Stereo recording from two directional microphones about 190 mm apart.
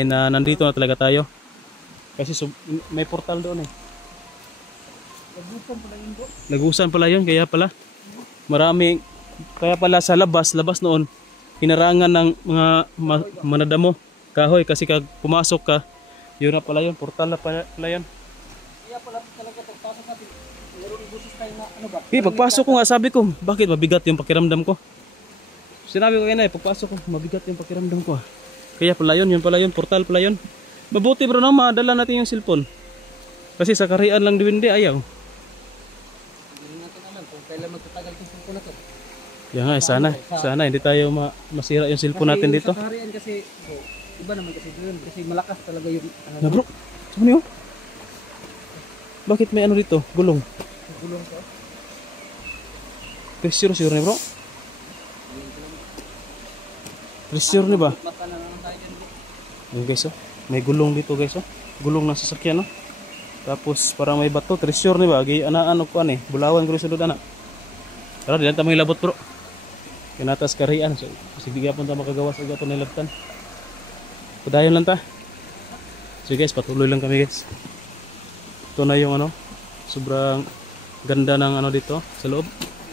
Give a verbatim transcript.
na nandito na talaga tayo. Kasi sub may portal doon eh. Lagusan pala yun, bro. Lagusan pala yun, kaya pala. Marami, kaya pala sa labas, labas noon, hinarangan ng mga ma manadamo, kahoy, kasi kag pumasok ka, yun na pala yun, portal na pala, pala yun. Kaya pala talaga pagpasok natin, mayroong busis tayo na ano ba? Eh, pagpasok ko nga, sabi ko, bakit mabigat yung pakiramdam ko? Sinabi ko kaya na eh, pagpasok ko, mabigat yung pakiramdam ko. Kaya pala yun, yun pala yun, portal pala yun. Mabuti bro na madala natin yung cellphone. Kasi sa karian lang diwindi ayaw. Hindi natin alam kung kailan magtatagal yung cellphone na to. Yan nga, sana, sana hindi tayo ma masira yung cellphone kasi natin yung dito. Sa karian kasi, oh, iba naman kasi doon, kasi malakas talaga yung ano. Na bro, saan yun? Bakit may ano dito? Gulong. Gulong ko. Pressure sure ni bro? Pressure ni ba? Yung guys oh. May gulong dito guys oh. Gulong ng sasakyan no. Tapos parang may bato, treasure ni ba? Gi anaan og kuan eh. Bulawan ko sulod ana. Tara diyan ta may labot bro. Kinatas karian so sige gyapon ta makagawas og ato nilabtan. Padayon lang ta. So guys, patuloy lang kami guys. Ito na yung ano, sobrang ganda ng ano dito sa loob.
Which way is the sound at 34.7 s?
60° left (ahead or behind).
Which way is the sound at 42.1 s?
10° left (ahead or behind).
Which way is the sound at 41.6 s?
30° left (ahead or behind).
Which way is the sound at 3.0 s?
20° left (ahead or behind).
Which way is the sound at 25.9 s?
60° left (ahead or behind).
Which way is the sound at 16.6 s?
40° left (ahead or behind).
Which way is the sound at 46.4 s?
35° left (ahead or behind).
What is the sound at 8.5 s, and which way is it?
Speech, 25° left (ahead or behind).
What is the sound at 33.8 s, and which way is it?
Speech, 30° left (ahead or behind).